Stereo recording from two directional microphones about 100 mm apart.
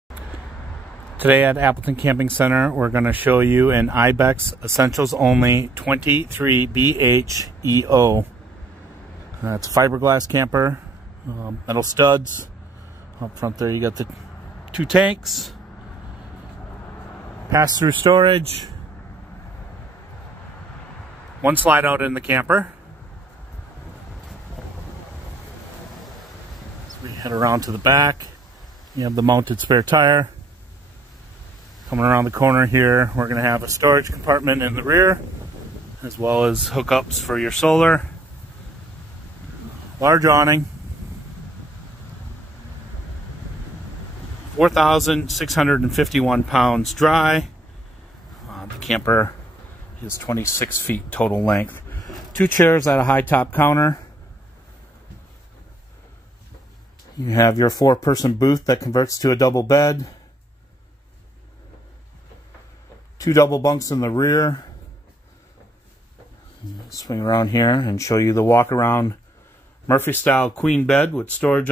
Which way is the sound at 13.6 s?
35° right (ahead or behind).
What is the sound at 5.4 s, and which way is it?
Speech, 30° right (ahead or behind).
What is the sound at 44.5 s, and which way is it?
Speech, centre (ahead or behind).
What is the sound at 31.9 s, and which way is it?
Speech, 25° right (ahead or behind).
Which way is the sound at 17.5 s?
35° right (ahead or behind).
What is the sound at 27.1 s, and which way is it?
Speech, 40° right (ahead or behind).